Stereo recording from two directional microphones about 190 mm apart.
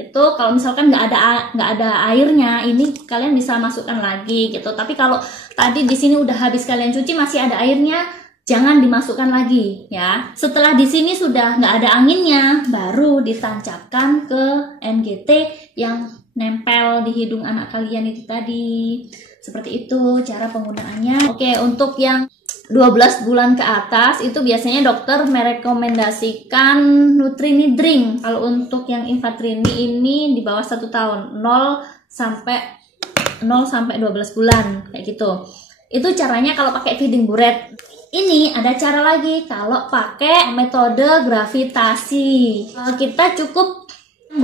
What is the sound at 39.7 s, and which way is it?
A woman's voice, 25° left (ahead or behind).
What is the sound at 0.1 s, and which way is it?
A woman's voice, 30° left (ahead or behind).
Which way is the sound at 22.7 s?
25° left (ahead or behind).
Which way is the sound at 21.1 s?
25° left (ahead or behind).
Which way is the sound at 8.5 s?
25° left (ahead or behind).